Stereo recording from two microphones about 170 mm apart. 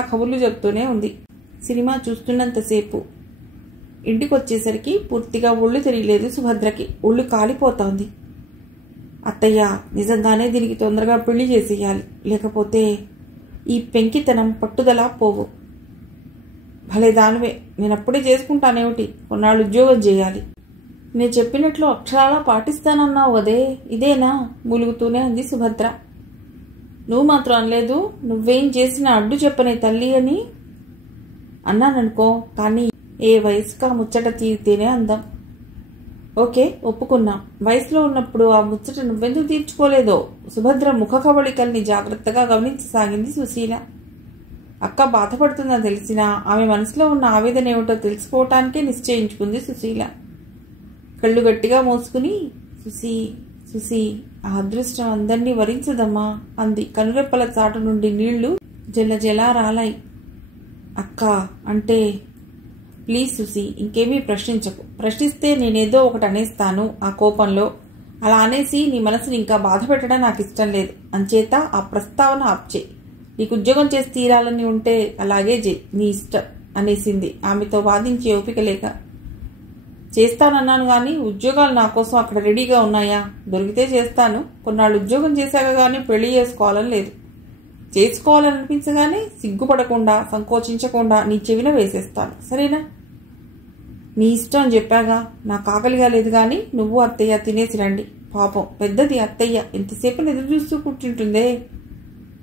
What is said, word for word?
కబుర్లు చెప్తూనే ఉంది. సినిమా చూస్తున్నంతసేపు ఇంటికి వచ్చేసరికి పూర్తిగా ఒళ్ళు తెలియలేదు సుభద్రకి. ఒళ్ళు కాలిపోతోంది. అత్తయ్య, నిజంగానే దీనికి తొందరగా పెళ్లి చేసేయాలి, లేకపోతే ఈ పెంకితనం పట్టుదల పోవు. భలే దానివే, నేనప్పుడే చేసుకుంటానేమిటి, కొన్నాళ్ళు ఉద్యోగం చేయాలి. నేను చెప్పినట్లు అక్షరాలా పాటిస్తానన్నావు అదే, ఇదేనా? మూలుగుతూనే అంది సుభద్ర. నువ్వు మాత్రం అనలేదు, నువ్వేం చేసినా అడ్డు చెప్పనే తల్లి అని. అన్నాననుకో, కానీ ఏ వయసుకు ఆ ముచ్చట తీరితేనే అందం. ఓకే, ఒప్పుకున్నా. వయసులో ఉన్నప్పుడు ఆ ముచ్చట నువ్వెందుకు తీర్చుకోలేదో? సుభద్ర ముఖ కవళికల్ని జాగ్రత్తగా గమనించసాగింది సుశీల. అక్క బాధపడుతుందని తెలిసినా ఆమె మనసులో ఉన్న ఆవేదన ఏమిటో తెలుసుకోవటానికే నిశ్చయించుకుంది సుశీల. కళ్ళు గట్టిగా మోసుకుని, సుశీ సుశీ ఆ అదృష్టం అందరినీ వరించదమ్మా అంది. కనురెప్పల చాటు నుండి నీళ్లు జల జలా రాలాయి. అక్క అంటే ప్లీజ్ సుశీ, ఇంకేమీ ప్రశ్నించకు. ప్రశ్నిస్తే నేనేదో ఒకటి అనేస్తాను ఆ కోపంలో. అలా అనేసి నీ మనసుని ఇంకా బాధ పెట్టడం నాకు ఇష్టం లేదు. అంచేత ఆ ప్రస్తావన ఆప్చే. నీకు ఉద్యోగం చేసి తీరాలని ఉంటే అలాగే జే, నీ ఇష్టం అనేసింది ఆమెతో వాదించే ఓపిక లేక. చేస్తానన్నాను గాని ఉద్యోగాలు నా కోసం అక్కడ రెడీగా ఉన్నాయా? దొరికితే చేస్తాను. కొన్నాళ్ళు ఉద్యోగం చేశాక గానీ పెళ్లి చేసుకోవాలని లేదు. చేసుకోవాలనిపించగానే సిగ్గుపడకుండా సంకోచించకుండా నీ చెవిన వేసేస్తాను, సరేనా? నీ ఇష్టం అని చెప్పాగా. నాకు ఆకలిగా లేదు గాని నువ్వు అత్తయ్య తినేసి రండి. పాపం పెద్దది అత్తయ్య ఎంతసేపు ఎదురు చూస్తూ కూర్చుంటుందే.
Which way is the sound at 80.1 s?
45° right (ahead or behind).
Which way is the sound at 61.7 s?
45° right (ahead or behind).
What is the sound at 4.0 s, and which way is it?
A woman's voice, 45° right (ahead or behind).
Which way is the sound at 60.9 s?
45° right (ahead or behind).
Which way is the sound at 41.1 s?
45° right (ahead or behind).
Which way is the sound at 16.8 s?
45° right (ahead or behind).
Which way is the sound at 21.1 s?
45° right (ahead or behind).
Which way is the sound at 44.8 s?
45° right (ahead or behind).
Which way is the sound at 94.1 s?
45° right (ahead or behind).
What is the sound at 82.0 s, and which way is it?
A woman's voice, 40° right (ahead or behind).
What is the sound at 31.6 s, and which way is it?
A woman's voice, 45° right (ahead or behind).